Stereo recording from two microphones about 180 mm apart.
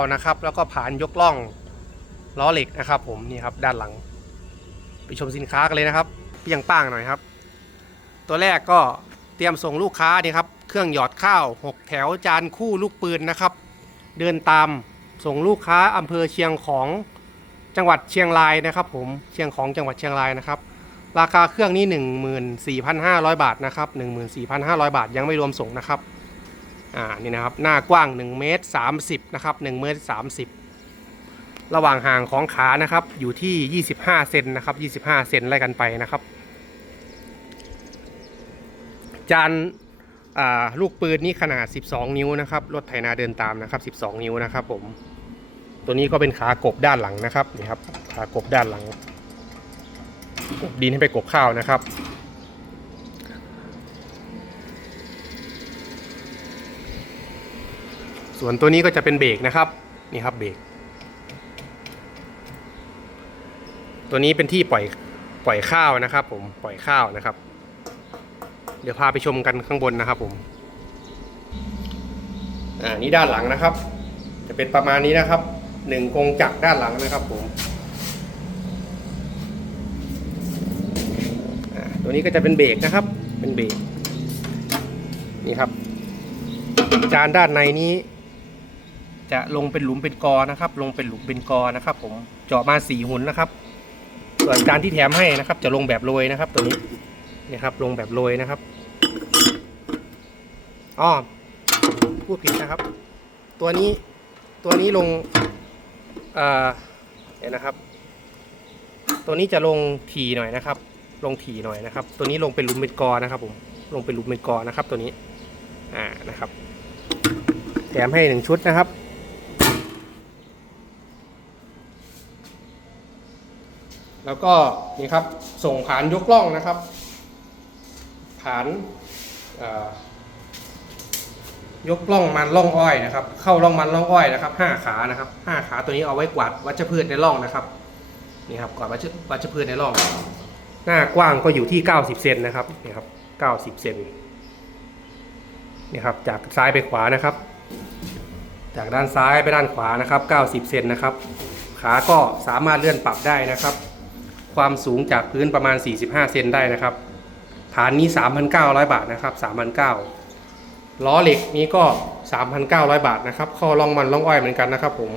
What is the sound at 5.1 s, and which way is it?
Speech, 5° left (ahead or behind).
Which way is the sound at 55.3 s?
90° right.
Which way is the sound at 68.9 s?
Centre (ahead or behind).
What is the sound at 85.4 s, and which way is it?
Speech, 20° right (ahead or behind).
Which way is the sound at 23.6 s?
5° right (ahead or behind).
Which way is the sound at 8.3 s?
5° right (ahead or behind).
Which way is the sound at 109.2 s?
10° right (ahead or behind).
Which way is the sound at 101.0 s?
15° right (ahead or behind).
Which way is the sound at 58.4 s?
Centre (ahead or behind).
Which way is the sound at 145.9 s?
10° right (ahead or behind).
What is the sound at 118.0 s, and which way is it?
Speech, 15° right (ahead or behind).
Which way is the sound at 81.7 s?
10° right (ahead or behind).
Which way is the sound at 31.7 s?
10° right (ahead or behind).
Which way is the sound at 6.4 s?
15° right (ahead or behind).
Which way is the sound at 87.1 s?
15° right (ahead or behind).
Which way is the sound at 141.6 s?
15° right (ahead or behind).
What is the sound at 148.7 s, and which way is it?
Speech, centre (ahead or behind).